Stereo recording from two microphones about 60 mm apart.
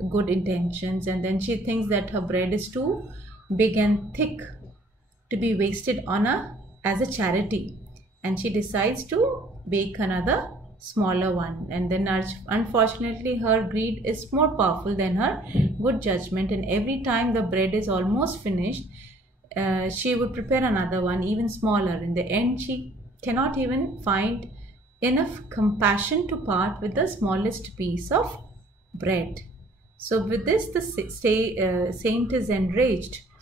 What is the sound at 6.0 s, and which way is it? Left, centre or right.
Speech, right.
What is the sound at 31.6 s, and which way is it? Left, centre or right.
A woman's voice, right.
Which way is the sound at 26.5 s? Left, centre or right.
Right.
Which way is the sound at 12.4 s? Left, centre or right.
Right.